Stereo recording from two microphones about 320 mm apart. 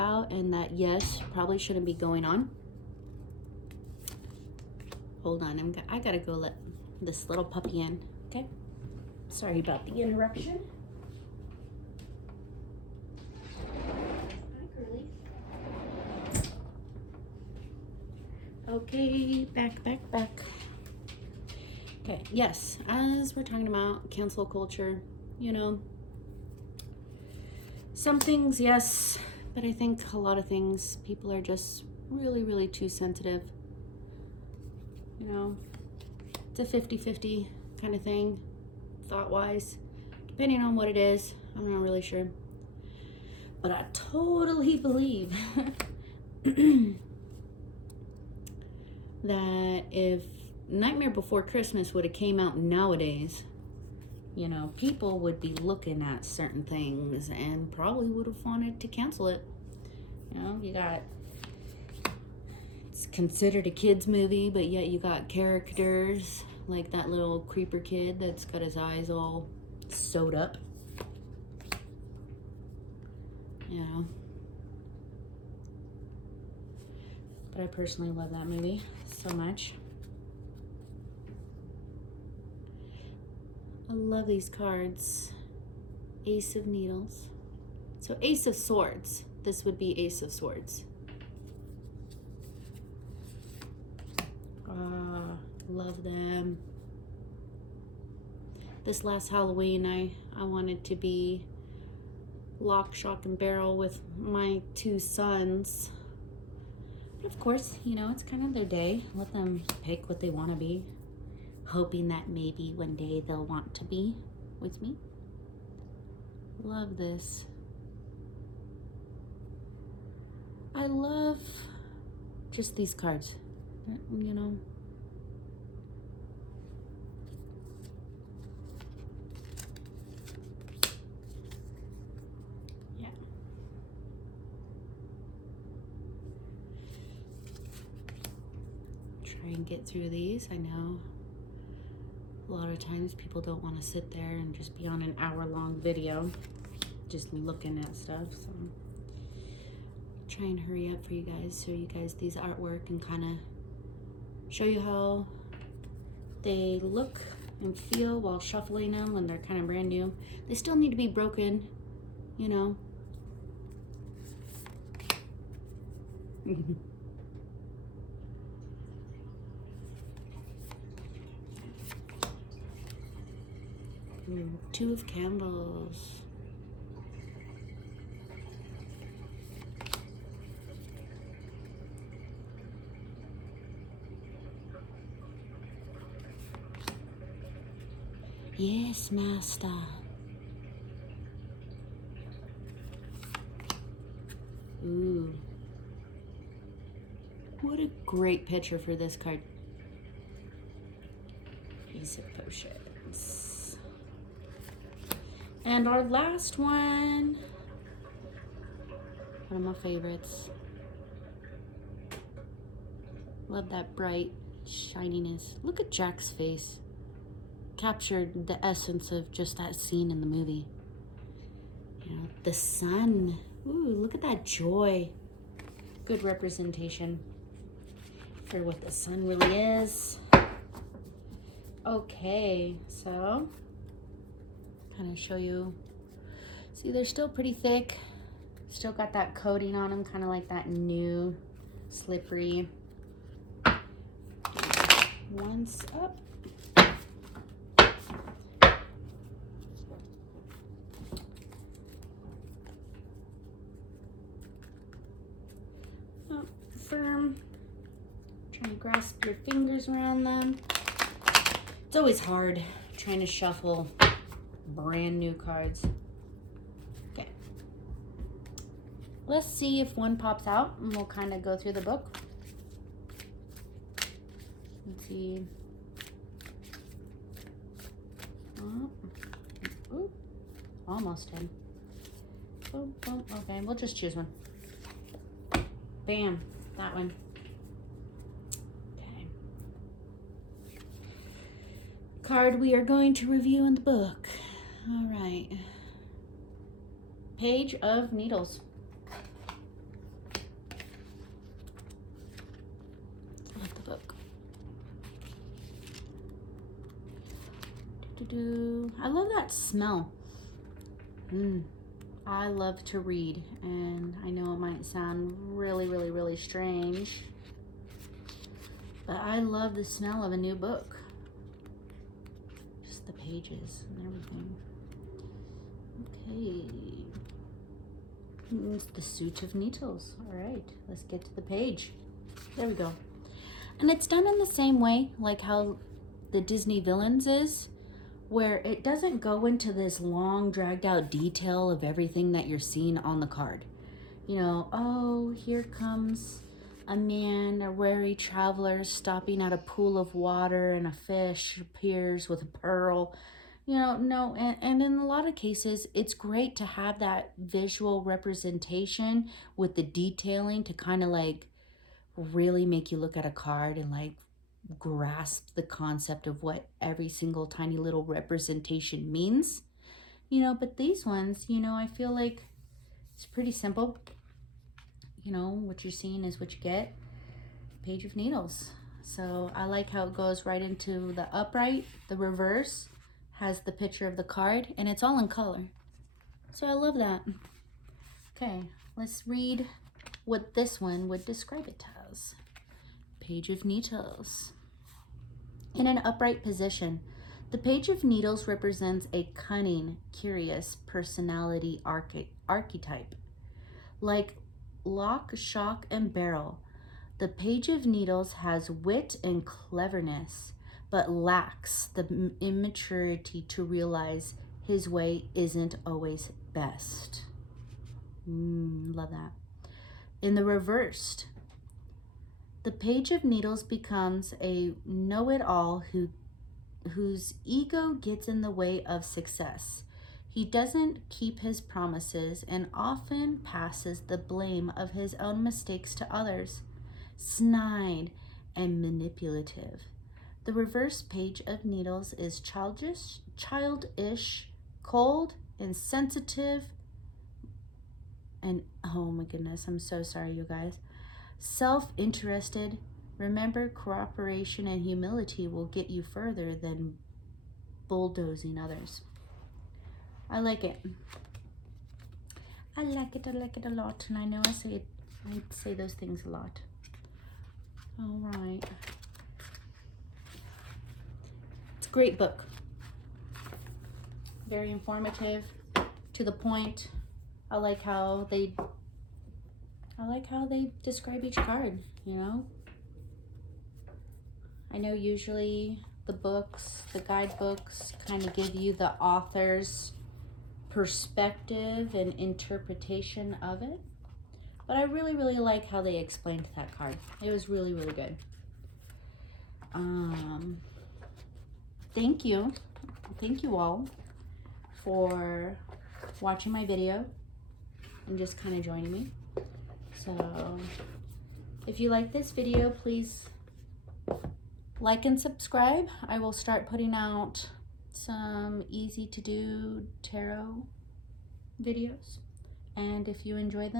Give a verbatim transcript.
out and that, yes, probably shouldn't be going on. Hold on, I'm, I gotta go let this little puppy in, okay? Sorry about the interruption. Hi, Curly. Okay, back, back, back. Okay, yes, as we're talking about cancel culture, you know, some things, yes, but I think a lot of things, people are just really, really too sensitive. You know, it's a fifty fifty kind of thing, thought-wise, depending on what it is. I'm not really sure. But I totally believe that if Nightmare Before Christmas would have came out nowadays, you know, people would be looking at certain things and probably would have wanted to cancel it. You know, you got, it's considered a kid's movie, but yet you got characters like that little creeper kid that's got his eyes all sewed up. You know. But I personally love that movie so much. I love these cards. Ace of Needles. So Ace of Swords. This would be Ace of Swords. Ah, love them. This last Halloween, I, I wanted to be lock, shock, and barrel with my two sons. But of course, you know, it's kind of their day. Let them pick what they want to be. Hoping that maybe one day they'll want to be with me. Love this. I love just these cards, you know. Yeah. Try and get through these, I know. A lot of times people don't want to sit there and just be on an hour-long video just looking at stuff, so try and hurry up for you guys, show you guys these artwork and kind of show you how they look and feel while shuffling them when they're kind of brand new. They still need to be broken, you know. Two of Candles. Yes, Master. Ooh. What a great picture for this card. Ace of Potions. And our last one, one of my favorites. Love that bright shininess. Look at Jack's face. Captured the essence of just that scene in the movie. You know, the sun. Ooh, look at that joy. Good representation for what the sun really is. Okay, so kind of show you. See, they're still pretty thick. Still got that coating on them, kind of like that new slippery. Once up. Up, firm. Trying to grasp your fingers around them. It's always hard trying to shuffle brand new cards. Okay. Let's see if one pops out and we'll kind of go through the book. G ooh, almost in. Boom, boom. Okay, we'll just choose one. Bam, that one. Okay. Card we are going to review in the book. All right. Page of Needles. Not the book. Do-do-do. I love that smell. Mm. I love to read, and I know it might sound really, really, really strange, but I love the smell of a new book. Just the pages and everything. Okay. It's the Suit of Needles. All right, let's get to the page. There we go. And it's done in the same way, like how the Disney Villains is, where it doesn't go into this long dragged out detail of everything that you're seeing on the card. You know, oh, here comes a man, a weary traveler stopping at a pool of water, and a fish appears with a pearl. You know, no, and, and in a lot of cases, it's great to have that visual representation with the detailing to kind of like really make you look at a card and like grasp the concept of what every single tiny little representation means, you know. But these ones, you know, I feel like it's pretty simple. You know, what you're seeing is what you get. Page of Needles. So I like how it goes right into the upright. The reverse has the picture of the card, and it's all in color. So I love that. Okay, let's read what this one would describe it as. Page of Needles. In an upright position, the Page of Needles represents a cunning, curious personality arche archetype. Like lock, shock, and barrel, the Page of Needles has wit and cleverness, but lacks the immaturity to realize his way isn't always best. Mm, love that. In the reversed, the Page of Needles becomes a know-it-all who, whose ego gets in the way of success. He doesn't keep his promises and often passes the blame of his own mistakes to others. Snide and manipulative. The reverse Page of Needles is childish, childish, cold, insensitive, and oh my goodness, I'm so sorry, you guys. Self-interested. Remember, cooperation and humility will get you further than bulldozing others. I like it. I like it, I like it a lot, and I know I say it, I say those things a lot. All right. It's a great book. Very informative, to the point. I like how they I like how they describe each card, you know? I know usually the books, the guidebooks kind of give you the author's perspective and interpretation of it. But I really, really like how they explained that card. It was really, really good. Um, thank you. Thank you all for watching my video and just kind of joining me. So if you like this video, please like and subscribe. I will start putting out some easy to do tarot videos. And if you enjoy them,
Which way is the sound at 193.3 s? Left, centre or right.
Centre.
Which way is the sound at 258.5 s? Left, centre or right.
Centre.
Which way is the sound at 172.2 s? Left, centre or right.
Centre.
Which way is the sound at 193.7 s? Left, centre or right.
Centre.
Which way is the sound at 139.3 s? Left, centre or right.
Centre.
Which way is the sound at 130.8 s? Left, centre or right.
Centre.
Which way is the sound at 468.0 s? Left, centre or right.
Centre.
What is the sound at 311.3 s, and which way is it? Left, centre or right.
Speech, centre.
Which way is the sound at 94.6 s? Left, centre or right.
Centre.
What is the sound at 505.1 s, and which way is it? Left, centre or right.
A woman's voice, centre.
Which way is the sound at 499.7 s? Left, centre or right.
Centre.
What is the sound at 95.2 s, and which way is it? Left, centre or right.
Computer keyboard, centre.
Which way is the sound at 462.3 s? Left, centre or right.
Centre.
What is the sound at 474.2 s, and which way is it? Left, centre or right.
Chopping, centre.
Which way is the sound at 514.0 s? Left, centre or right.
Centre.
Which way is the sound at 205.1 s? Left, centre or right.
Centre.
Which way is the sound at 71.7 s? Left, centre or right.
Centre.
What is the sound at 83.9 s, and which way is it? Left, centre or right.
A woman's voice, centre.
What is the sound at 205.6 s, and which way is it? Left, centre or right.
Speech, centre.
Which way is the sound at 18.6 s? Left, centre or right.
Left.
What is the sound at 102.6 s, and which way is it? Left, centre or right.
Speech, centre.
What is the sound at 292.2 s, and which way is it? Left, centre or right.
A woman's voice, centre.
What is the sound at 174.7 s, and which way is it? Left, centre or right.
A woman's voice, centre.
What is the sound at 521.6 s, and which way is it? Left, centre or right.
A woman's voice, centre.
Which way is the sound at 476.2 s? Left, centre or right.
Centre.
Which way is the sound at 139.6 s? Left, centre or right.
Centre.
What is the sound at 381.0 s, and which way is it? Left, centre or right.
A woman's voice, centre.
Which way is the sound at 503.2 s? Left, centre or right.
Centre.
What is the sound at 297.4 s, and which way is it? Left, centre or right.
A woman's voice, centre.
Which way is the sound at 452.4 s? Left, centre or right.
Centre.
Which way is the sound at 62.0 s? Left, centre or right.
Centre.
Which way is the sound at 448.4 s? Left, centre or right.
Centre.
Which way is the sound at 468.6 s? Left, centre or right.
Centre.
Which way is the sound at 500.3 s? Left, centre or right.
Centre.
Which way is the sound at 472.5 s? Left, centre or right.
Centre.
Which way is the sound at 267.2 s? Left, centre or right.
Centre.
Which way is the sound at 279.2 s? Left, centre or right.
Centre.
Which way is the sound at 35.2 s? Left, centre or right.
Centre.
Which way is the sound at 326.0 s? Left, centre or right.
Centre.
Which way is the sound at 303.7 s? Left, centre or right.
Centre.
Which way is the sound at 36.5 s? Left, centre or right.
Centre.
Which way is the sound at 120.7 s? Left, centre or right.
Centre.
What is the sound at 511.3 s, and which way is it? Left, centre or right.
A woman's voice, centre.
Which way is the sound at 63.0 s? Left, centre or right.
Centre.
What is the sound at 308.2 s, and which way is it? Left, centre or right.
A woman's voice, centre.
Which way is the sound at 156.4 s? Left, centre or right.
Centre.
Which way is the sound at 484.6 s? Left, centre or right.
Centre.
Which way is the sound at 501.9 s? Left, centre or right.
Centre.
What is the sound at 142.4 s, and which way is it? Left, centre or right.
Speech, centre.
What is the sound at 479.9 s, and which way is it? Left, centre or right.
Speech, centre.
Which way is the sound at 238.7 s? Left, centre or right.
Centre.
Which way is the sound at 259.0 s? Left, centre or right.
Centre.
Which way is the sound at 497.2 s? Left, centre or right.
Centre.